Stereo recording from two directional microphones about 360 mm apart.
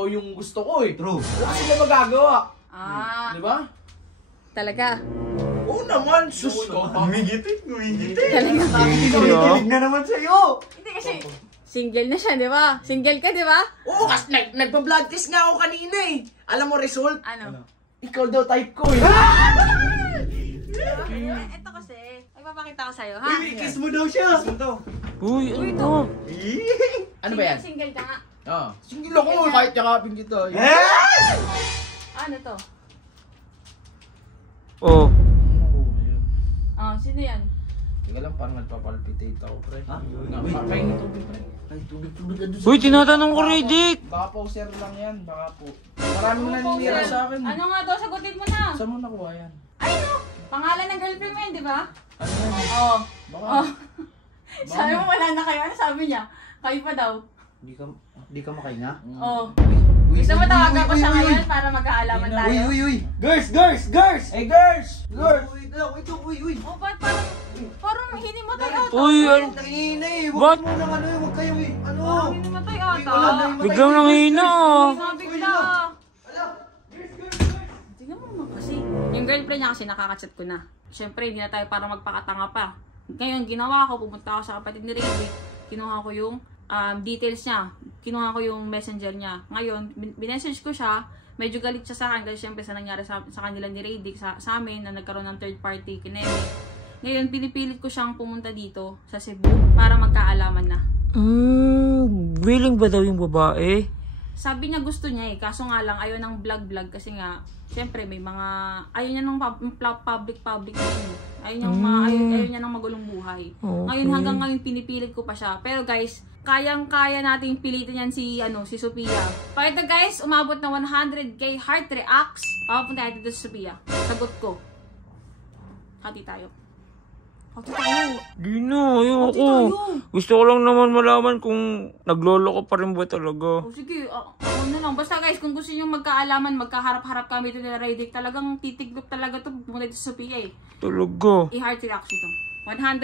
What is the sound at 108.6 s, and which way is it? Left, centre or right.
A woman's voice, left.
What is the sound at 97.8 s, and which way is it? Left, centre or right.
A woman's voice, left.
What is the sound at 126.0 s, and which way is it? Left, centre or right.
A woman's voice, centre.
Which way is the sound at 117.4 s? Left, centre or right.
Centre.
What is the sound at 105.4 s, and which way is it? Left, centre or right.
A woman's voice, left.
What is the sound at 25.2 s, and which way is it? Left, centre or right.
A man's voice, centre.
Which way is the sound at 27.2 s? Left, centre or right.
Centre.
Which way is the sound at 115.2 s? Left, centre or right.
Left.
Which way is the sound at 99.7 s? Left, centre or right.
Left.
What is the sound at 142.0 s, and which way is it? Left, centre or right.
Speech, centre.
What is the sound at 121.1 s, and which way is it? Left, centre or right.
A woman's voice, centre.